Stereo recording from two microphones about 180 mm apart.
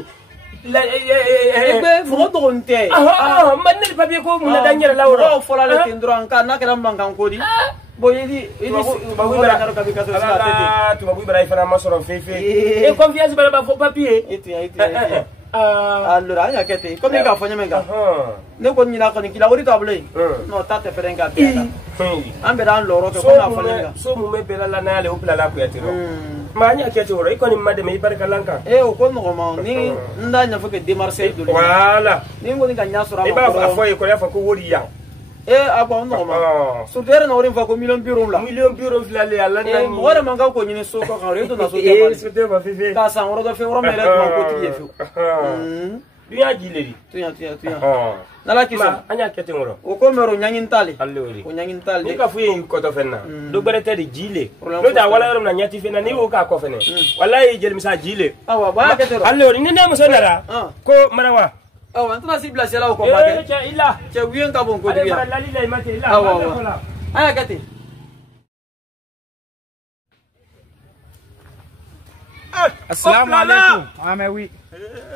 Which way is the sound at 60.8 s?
65° left (ahead or behind).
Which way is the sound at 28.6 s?
5° left (ahead or behind).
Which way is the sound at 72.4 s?
5° right (ahead or behind).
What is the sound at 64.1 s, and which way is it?
A man's voice, centre (ahead or behind).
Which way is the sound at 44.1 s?
10° right (ahead or behind).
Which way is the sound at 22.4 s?
5° left (ahead or behind).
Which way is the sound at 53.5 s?
Centre (ahead or behind).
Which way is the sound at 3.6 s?
10° right (ahead or behind).